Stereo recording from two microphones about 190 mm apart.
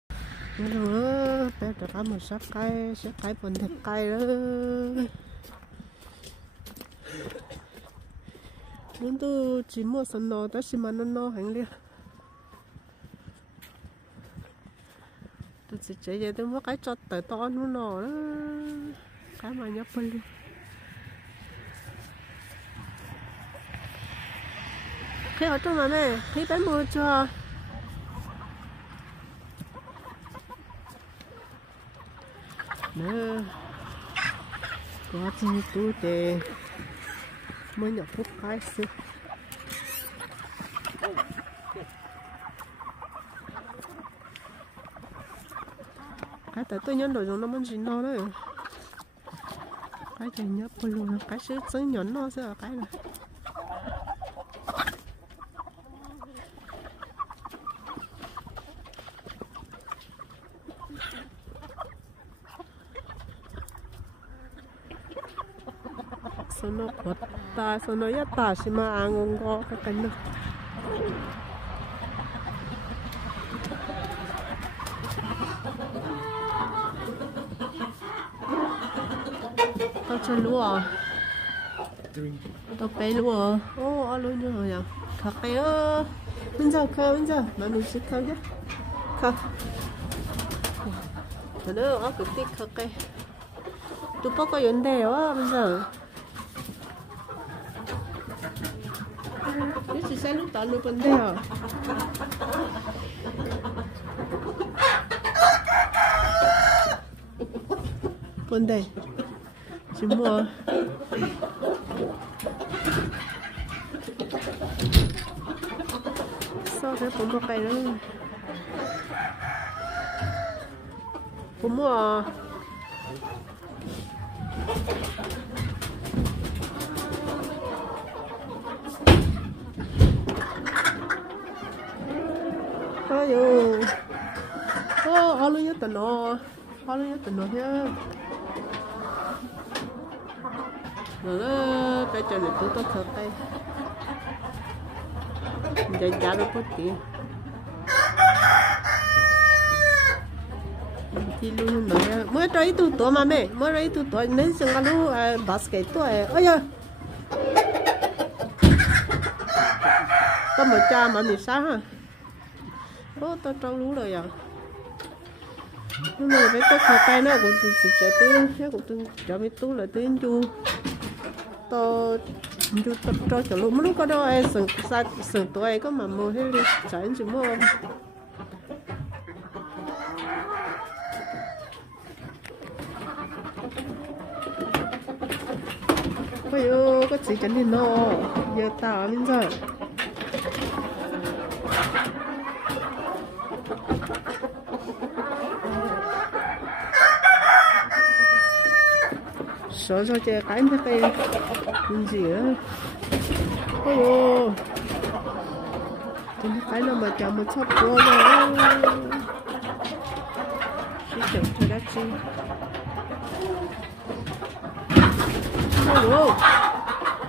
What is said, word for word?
Rồi, bé đã có một sắc cây, sắc cây phần thật cây đó. Nhưng tôi chỉ mua sẵn nó, tới xí mà nó nó hành đi. Tôi chỉ chạy về tôi mua cái cho tới to nó nó đó. Cái mà nhấp lên đi. Khi ở trong mà nè, khi bé mua cho. Nè. Có gì tôi để mới nhập phút cái xí. Cái tại tôi nhấn đổi rồi nó mới chín nó đấy. Cái này nhấp luôn, cái sẽ giấy nhấn nó sẽ là cái này. Sao nó quật ta, sao nó nhất ta xí mà ăn ngon ngon cái cánh này. Tao chơi lúa à? Tao bé lúa à? Ô, ăn lúa như rồi à? Thật cái ơ. Bây giờ khao, bây giờ. Nói mình sẽ khao chứ. Khao. Thật đó, ăn cực tích thật cái. Tụi bác có vấn đề quá bây giờ. Nếu chỉ sẽ lúc đó lúc vấn đề à? Vấn đề. Chỉ mua sao thế cũng mua cái đó cũng mua ôi呦ô ăn luôn nhất tận nó ăn luôn nhất tận nó nhá. Rồi đó, cái chân này tôi tốt thật đây. Để trả được có tiền. Đi luôn nữa. Mới cho ít tuổi mà mẹ, mới cho ít tuổi nên xong cái lúc basket tuổi. Ôi giời. Có một cha mà mình sáng hả? Ô, tao trâu lú rồi à? Nhưng mà phải tốt thật tay nó cũng sẽ chạy tới, nó cũng từng cho mấy tú lại tới chu. Tôi chú tập cho cho lúc lúc có đâu ai sừng sa sừng tuổi có mà mua hết đi chạy chỉ mua ôi ơi có chỉ cần đi nó giờ tao bây giờ sợ cho chơi cái thế đây cái gì á ôi ô cái nào mà chọn một shop của nó chỉ chọn cho đắt chi ôi ô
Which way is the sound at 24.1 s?
40° right (ahead or behind).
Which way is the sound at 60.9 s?
70° right (ahead or behind).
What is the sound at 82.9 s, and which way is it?
Speech, centre (ahead or behind).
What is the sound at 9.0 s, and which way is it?
Speech, 30° right (ahead or behind).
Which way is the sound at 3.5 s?
15° right (ahead or behind).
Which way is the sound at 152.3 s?
Centre (ahead or behind).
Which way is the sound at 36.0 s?
10° left (ahead or behind).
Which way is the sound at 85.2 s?
Centre (ahead or behind).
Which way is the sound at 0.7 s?
20° right (ahead or behind).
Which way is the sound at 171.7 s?
20° right (ahead or behind).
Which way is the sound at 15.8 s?
5° right (ahead or behind).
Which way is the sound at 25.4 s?
10° right (ahead or behind).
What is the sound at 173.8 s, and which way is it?
Speech, 10° right (ahead or behind).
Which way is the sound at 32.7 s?
5° right (ahead or behind).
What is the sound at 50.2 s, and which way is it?
Speech, centre (ahead or behind).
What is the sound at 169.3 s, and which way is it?
Speech, 5° left (ahead or behind).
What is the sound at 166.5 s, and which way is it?
Speech, centre (ahead or behind).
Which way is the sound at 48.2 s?
Centre (ahead or behind).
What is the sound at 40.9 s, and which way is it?
Chicken, 45° right (ahead or behind).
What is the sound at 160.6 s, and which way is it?
Speech, 5° right (ahead or behind).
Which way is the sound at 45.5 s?
25° right (ahead or behind).